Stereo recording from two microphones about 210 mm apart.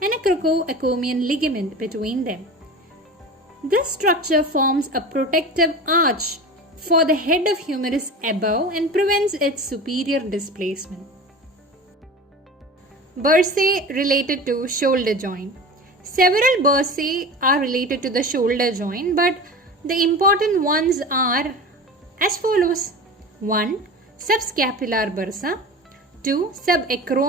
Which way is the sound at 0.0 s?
45° right (ahead or behind).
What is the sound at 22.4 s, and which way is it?
A woman's voice, 40° right (ahead or behind).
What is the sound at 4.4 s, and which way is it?
A woman's voice, 45° right (ahead or behind).